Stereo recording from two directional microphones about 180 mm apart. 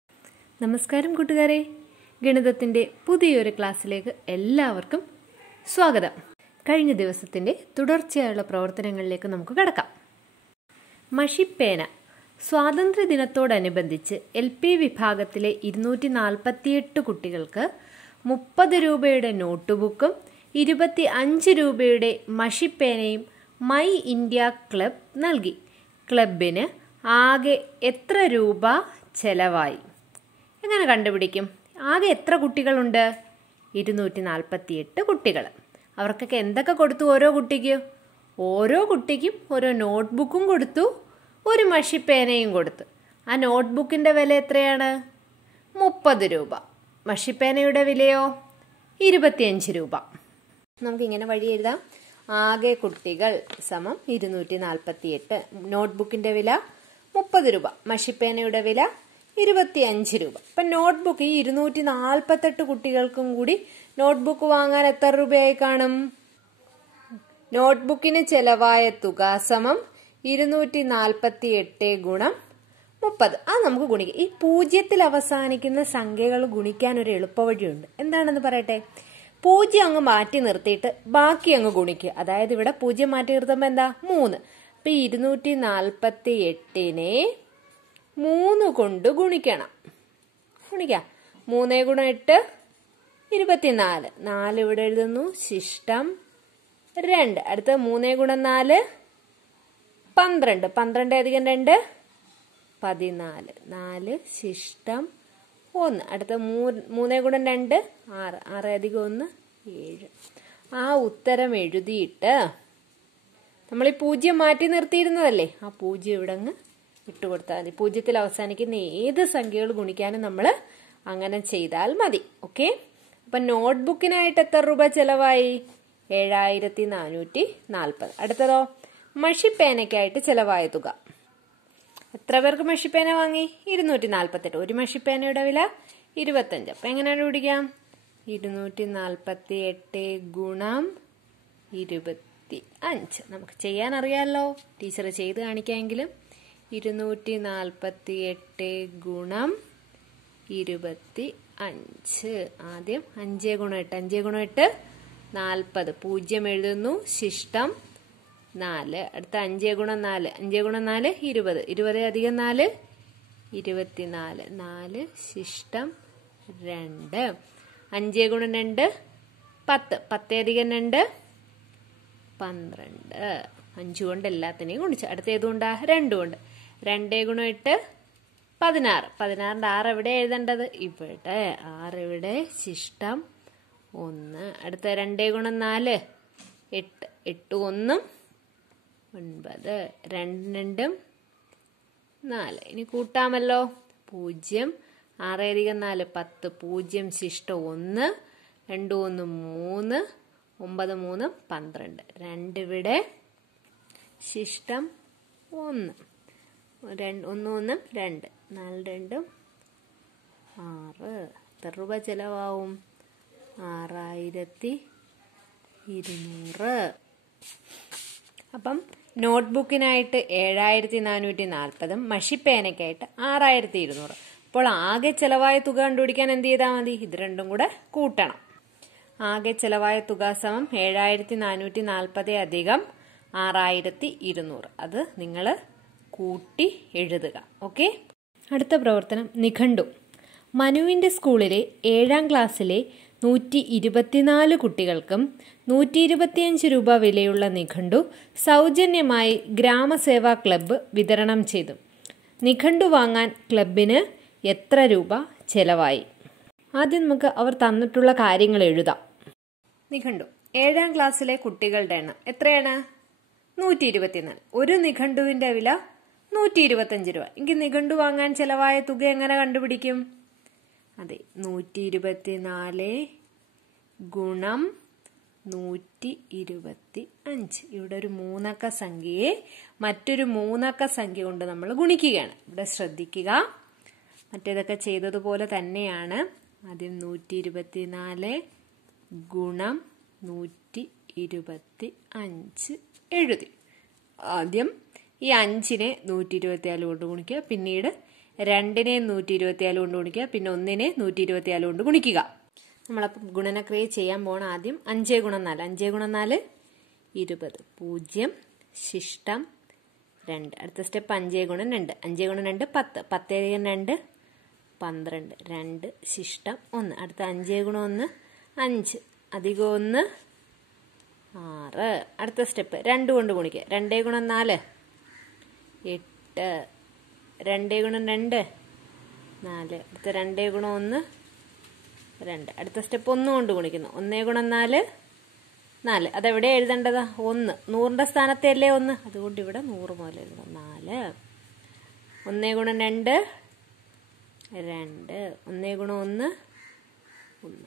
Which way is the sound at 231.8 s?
10° right (ahead or behind).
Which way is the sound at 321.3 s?
5° right (ahead or behind).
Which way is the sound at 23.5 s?
Centre (ahead or behind).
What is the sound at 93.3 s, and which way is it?
Speech, 10° right (ahead or behind).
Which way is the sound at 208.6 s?
10° right (ahead or behind).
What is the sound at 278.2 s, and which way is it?
A woman's voice, 10° right (ahead or behind).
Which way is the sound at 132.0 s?
10° right (ahead or behind).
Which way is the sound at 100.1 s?
10° right (ahead or behind).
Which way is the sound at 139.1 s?
10° right (ahead or behind).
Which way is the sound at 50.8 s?
15° right (ahead or behind).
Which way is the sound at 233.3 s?
10° right (ahead or behind).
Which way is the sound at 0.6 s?
10° right (ahead or behind).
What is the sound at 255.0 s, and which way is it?
A woman's voice, centre (ahead or behind).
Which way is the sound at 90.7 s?
10° right (ahead or behind).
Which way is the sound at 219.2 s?
10° right (ahead or behind).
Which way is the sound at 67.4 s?
15° right (ahead or behind).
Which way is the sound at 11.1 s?
5° right (ahead or behind).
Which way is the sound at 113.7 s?
10° right (ahead or behind).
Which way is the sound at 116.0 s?
10° right (ahead or behind).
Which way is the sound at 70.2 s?
15° right (ahead or behind).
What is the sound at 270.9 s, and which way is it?
A woman's voice, 10° right (ahead or behind).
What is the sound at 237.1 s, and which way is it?
A woman's voice, 10° right (ahead or behind).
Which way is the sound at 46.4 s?
Centre (ahead or behind).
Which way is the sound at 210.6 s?
10° right (ahead or behind).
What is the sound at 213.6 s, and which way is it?
A woman's voice, 10° right (ahead or behind).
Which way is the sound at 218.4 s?
10° right (ahead or behind).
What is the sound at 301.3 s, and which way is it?
A woman's voice, 10° right (ahead or behind).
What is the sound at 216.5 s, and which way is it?
A woman's voice, 10° right (ahead or behind).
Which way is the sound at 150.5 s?
5° right (ahead or behind).